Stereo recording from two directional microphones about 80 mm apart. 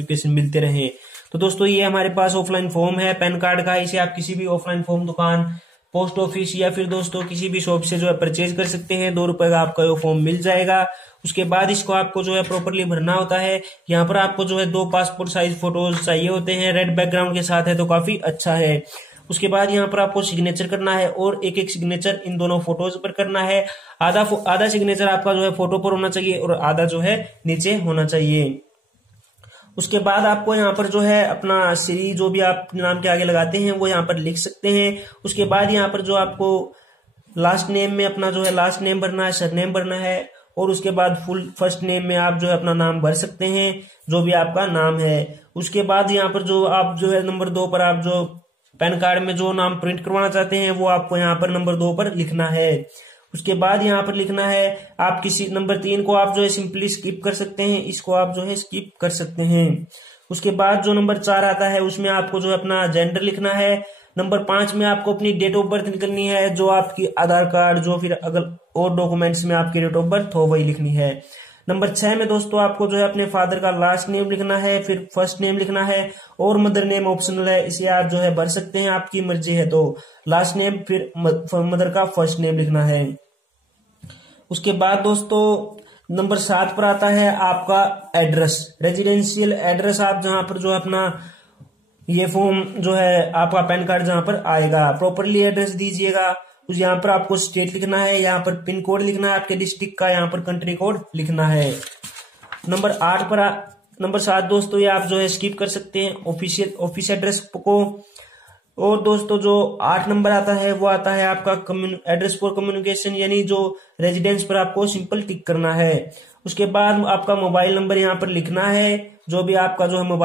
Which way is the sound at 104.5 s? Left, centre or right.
Centre.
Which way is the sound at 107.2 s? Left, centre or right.
Right.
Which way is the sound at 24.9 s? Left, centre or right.
Right.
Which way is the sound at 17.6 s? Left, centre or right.
Centre.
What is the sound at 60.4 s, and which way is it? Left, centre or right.
A man's voice, right.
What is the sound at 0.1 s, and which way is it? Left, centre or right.
A man's voice, right.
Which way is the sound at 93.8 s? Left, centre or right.
Right.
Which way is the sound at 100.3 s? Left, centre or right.
Right.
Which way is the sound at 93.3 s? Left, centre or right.
Centre.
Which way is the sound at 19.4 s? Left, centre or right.
Right.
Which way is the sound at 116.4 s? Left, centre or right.
Right.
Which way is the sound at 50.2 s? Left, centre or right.
Right.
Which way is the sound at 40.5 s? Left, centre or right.
Right.